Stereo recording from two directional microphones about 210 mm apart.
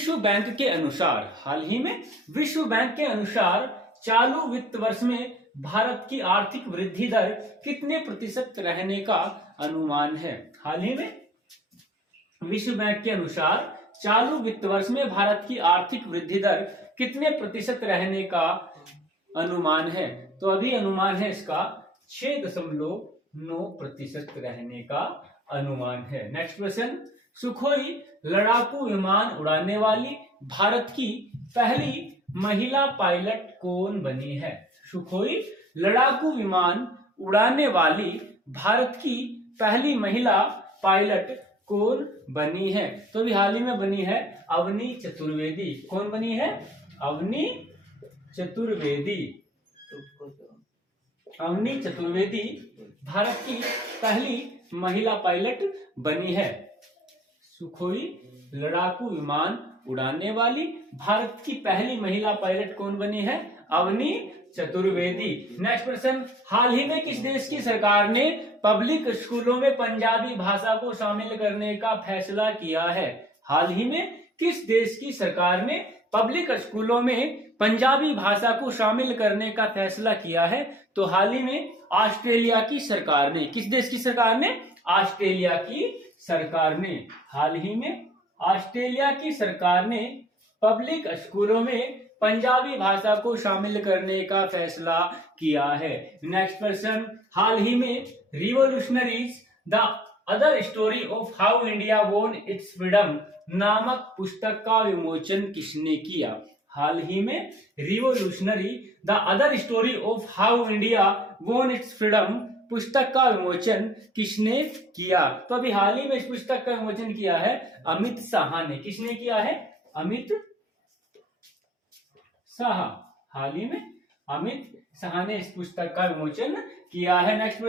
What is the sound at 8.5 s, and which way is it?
Speech, 20° right (ahead or behind).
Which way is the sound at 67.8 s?
20° right (ahead or behind).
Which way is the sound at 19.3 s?
20° right (ahead or behind).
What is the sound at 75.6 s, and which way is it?
Speech, 5° right (ahead or behind).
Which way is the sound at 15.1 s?
20° right (ahead or behind).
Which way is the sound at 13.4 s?
10° right (ahead or behind).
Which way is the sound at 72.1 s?
10° right (ahead or behind).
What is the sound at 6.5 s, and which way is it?
A man's voice, 10° right (ahead or behind).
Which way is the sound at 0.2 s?
25° right (ahead or behind).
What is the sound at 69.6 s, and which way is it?
Speech, 5° right (ahead or behind).